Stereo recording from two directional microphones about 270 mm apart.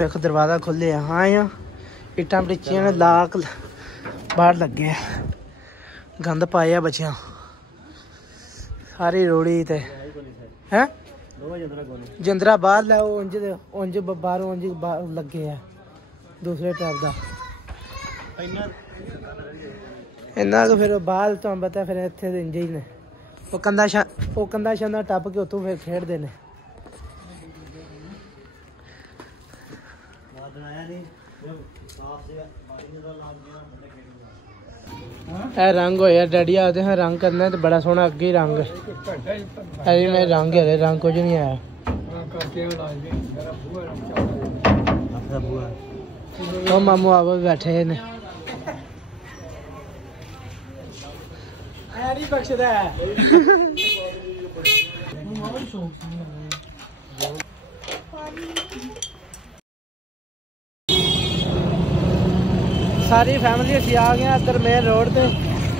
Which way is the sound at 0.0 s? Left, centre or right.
Centre.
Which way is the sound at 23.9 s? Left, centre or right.
Centre.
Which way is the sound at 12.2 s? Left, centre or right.
Centre.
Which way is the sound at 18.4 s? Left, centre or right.
Right.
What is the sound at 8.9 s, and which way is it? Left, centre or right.
A man's voice, centre.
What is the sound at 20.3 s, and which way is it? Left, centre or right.
Speech, centre.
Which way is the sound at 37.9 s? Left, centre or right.
Right.